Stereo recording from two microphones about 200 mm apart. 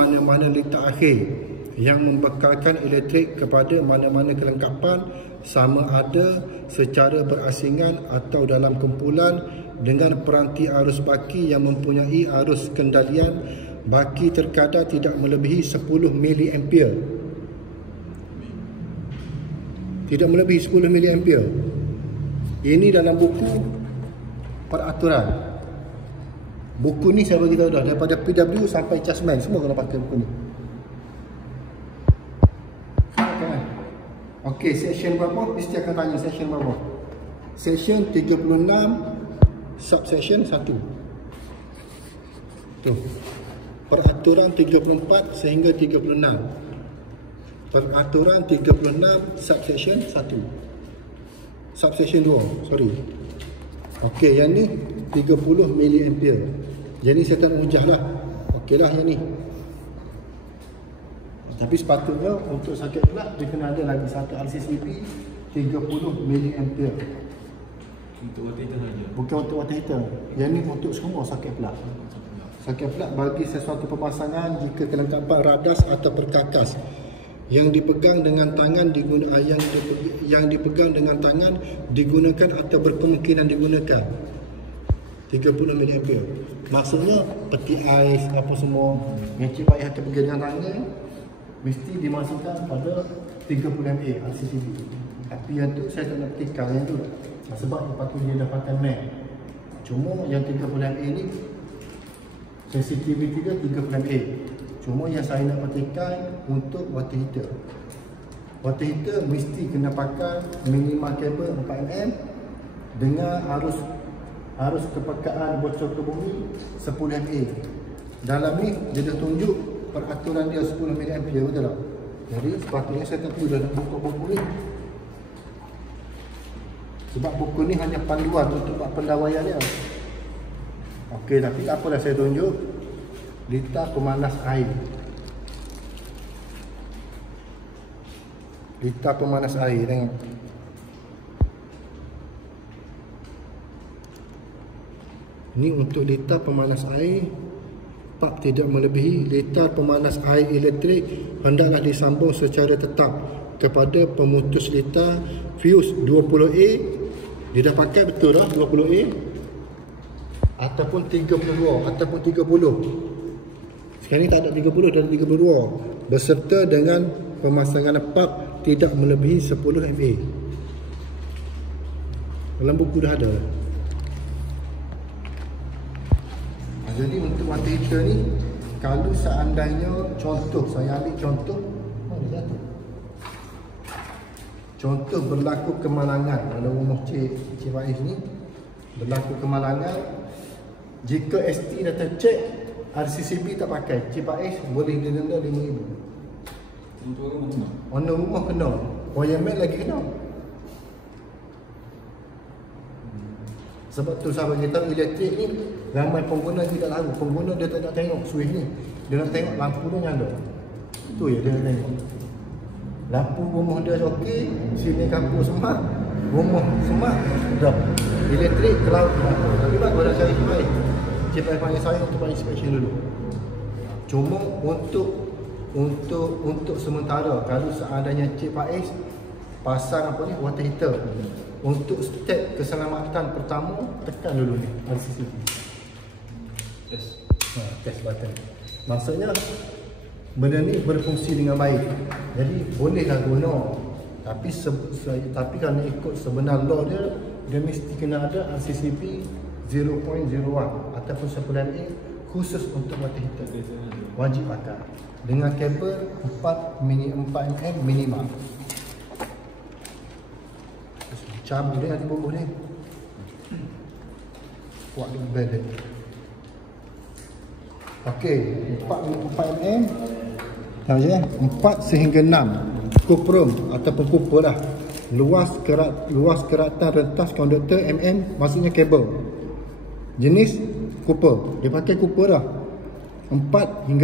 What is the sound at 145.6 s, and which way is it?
A man's voice, 40° right (ahead or behind).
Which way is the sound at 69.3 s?
20° right (ahead or behind).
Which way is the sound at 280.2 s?
40° left (ahead or behind).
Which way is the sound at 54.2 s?
35° right (ahead or behind).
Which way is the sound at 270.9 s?
35° left (ahead or behind).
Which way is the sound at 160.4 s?
30° right (ahead or behind).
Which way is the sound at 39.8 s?
35° right (ahead or behind).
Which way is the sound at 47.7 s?
40° right (ahead or behind).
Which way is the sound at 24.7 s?
20° right (ahead or behind).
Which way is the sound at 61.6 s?
25° right (ahead or behind).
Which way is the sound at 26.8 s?
45° right (ahead or behind).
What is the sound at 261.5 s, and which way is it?
A man's voice, 10° left (ahead or behind).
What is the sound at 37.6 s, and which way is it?
Speech, 20° right (ahead or behind).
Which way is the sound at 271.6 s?
45° left (ahead or behind).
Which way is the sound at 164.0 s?
40° right (ahead or behind).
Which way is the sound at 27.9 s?
20° right (ahead or behind).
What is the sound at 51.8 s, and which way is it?
A man's voice, 35° right (ahead or behind).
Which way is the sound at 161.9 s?
25° right (ahead or behind).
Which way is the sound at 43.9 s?
35° right (ahead or behind).